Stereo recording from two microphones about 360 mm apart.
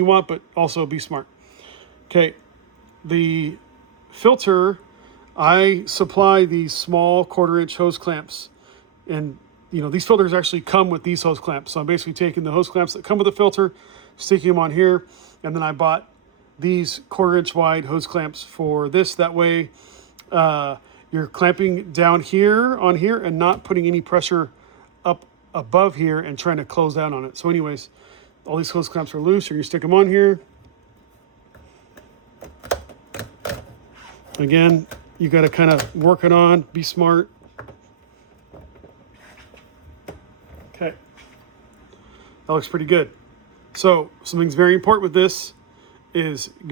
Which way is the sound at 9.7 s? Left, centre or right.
Centre.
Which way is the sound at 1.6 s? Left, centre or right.
Centre.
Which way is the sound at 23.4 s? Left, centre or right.
Centre.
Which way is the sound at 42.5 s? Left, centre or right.
Centre.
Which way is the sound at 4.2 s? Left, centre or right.
Centre.